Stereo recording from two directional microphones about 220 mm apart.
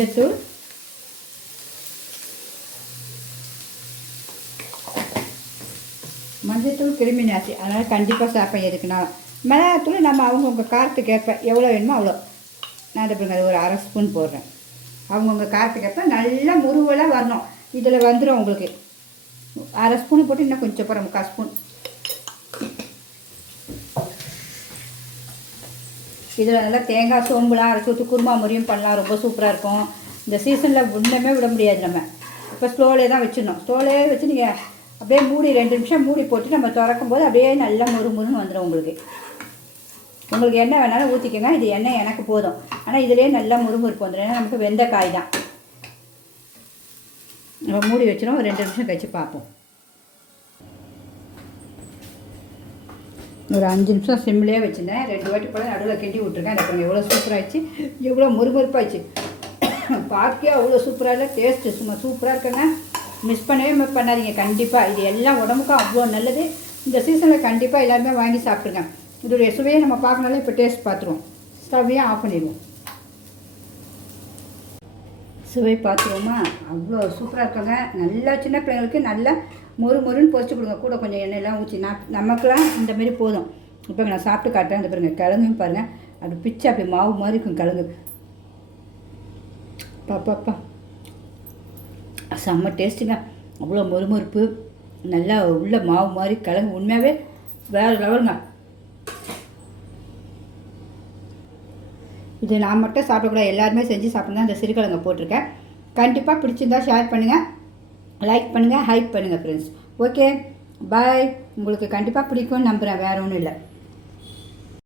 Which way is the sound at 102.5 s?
20° right (ahead or behind).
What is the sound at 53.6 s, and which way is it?
A woman's voice, 15° left (ahead or behind).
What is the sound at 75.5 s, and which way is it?
A woman's voice, 30° right (ahead or behind).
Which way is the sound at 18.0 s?
40° right (ahead or behind).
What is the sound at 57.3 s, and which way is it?
A woman's voice, 35° left (ahead or behind).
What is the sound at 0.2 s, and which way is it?
Speech, 35° right (ahead or behind).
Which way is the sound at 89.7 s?
35° right (ahead or behind).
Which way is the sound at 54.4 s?
30° left (ahead or behind).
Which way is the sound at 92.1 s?
40° right (ahead or behind).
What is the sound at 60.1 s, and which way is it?
Stir, 30° left (ahead or behind).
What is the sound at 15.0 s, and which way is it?
Speech, 45° right (ahead or behind).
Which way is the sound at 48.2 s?
30° left (ahead or behind).